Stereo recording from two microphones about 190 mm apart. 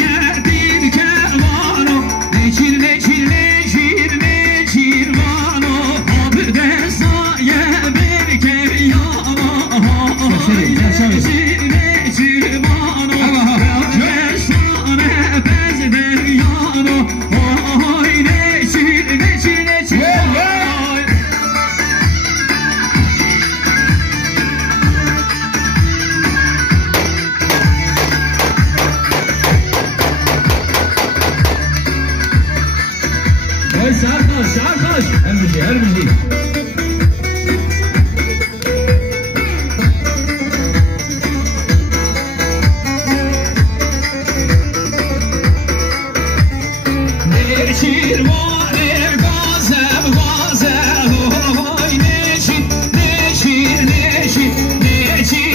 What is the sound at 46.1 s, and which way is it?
Music, 55° left (ahead or behind).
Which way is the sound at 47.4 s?
40° left (ahead or behind).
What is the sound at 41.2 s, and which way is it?
Music, 60° left (ahead or behind).